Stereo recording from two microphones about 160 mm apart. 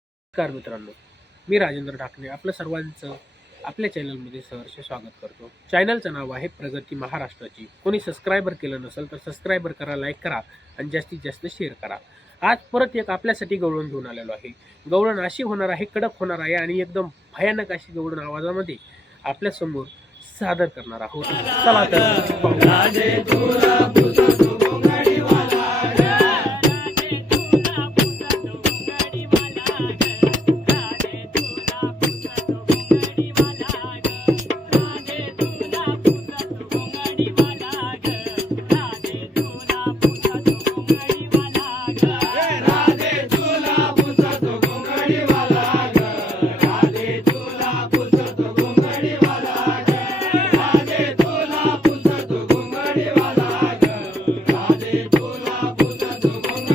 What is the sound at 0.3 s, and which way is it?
A man's voice, 5° right (ahead or behind).